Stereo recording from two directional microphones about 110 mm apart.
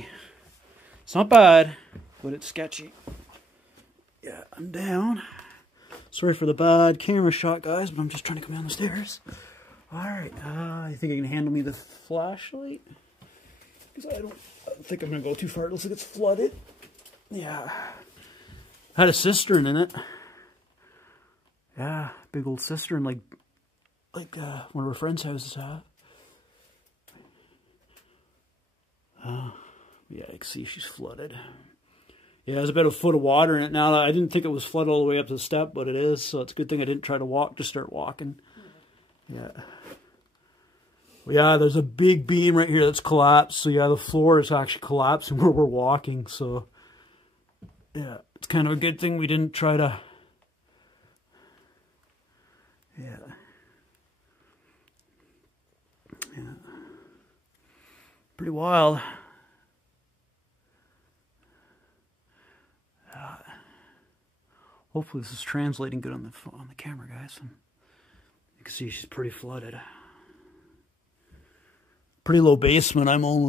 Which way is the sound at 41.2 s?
40° left (ahead or behind).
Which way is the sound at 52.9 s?
20° left (ahead or behind).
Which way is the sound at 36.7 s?
60° left (ahead or behind).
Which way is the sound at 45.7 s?
50° left (ahead or behind).